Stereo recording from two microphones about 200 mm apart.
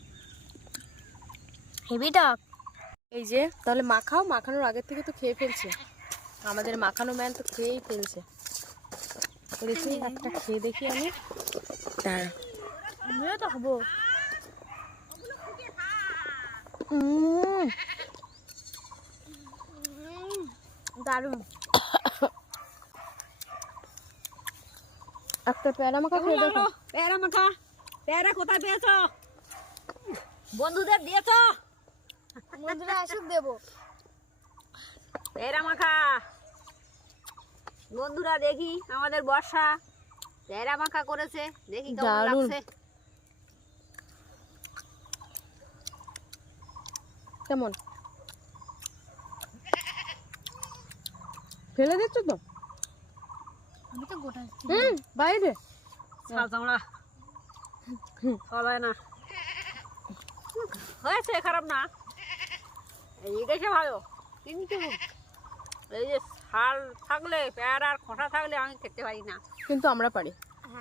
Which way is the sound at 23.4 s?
15° left (ahead or behind).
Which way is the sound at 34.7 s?
20° right (ahead or behind).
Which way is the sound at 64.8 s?
40° left (ahead or behind).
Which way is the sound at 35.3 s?
5° left (ahead or behind).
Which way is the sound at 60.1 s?
25° left (ahead or behind).